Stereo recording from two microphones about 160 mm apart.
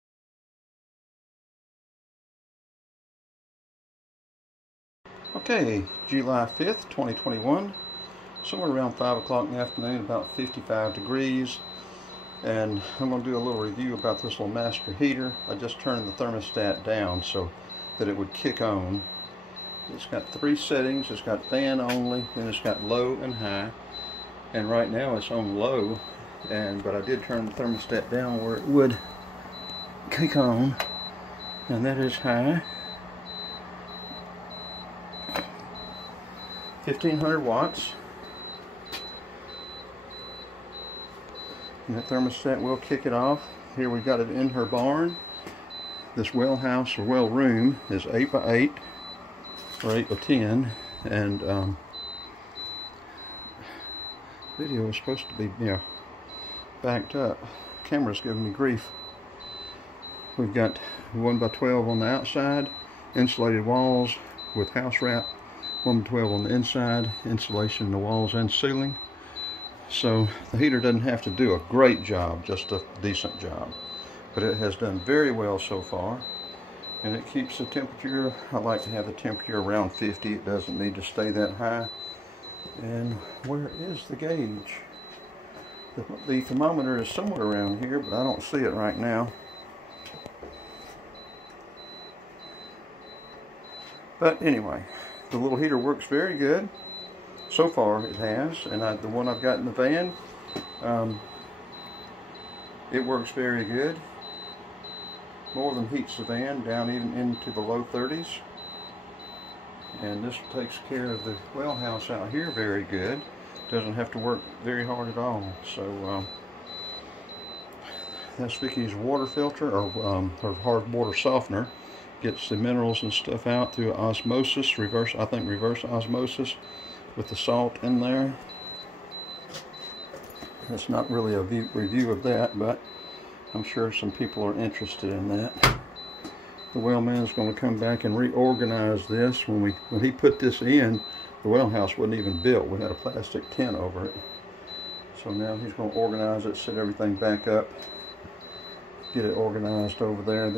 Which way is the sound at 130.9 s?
15° right (ahead or behind).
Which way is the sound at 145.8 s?
25° right (ahead or behind).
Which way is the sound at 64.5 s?
15° left (ahead or behind).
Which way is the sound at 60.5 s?
5° left (ahead or behind).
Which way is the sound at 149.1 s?
15° right (ahead or behind).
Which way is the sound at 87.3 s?
20° right (ahead or behind).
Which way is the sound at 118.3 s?
Centre (ahead or behind).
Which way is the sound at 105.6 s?
10° right (ahead or behind).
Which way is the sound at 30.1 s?
15° right (ahead or behind).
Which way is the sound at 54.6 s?
5° right (ahead or behind).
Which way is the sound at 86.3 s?
30° right (ahead or behind).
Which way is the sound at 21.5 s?
5° right (ahead or behind).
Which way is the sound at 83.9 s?
25° right (ahead or behind).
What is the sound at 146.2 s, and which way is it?
Speech, 15° right (ahead or behind).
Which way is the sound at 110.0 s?
10° right (ahead or behind).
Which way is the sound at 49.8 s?
10° right (ahead or behind).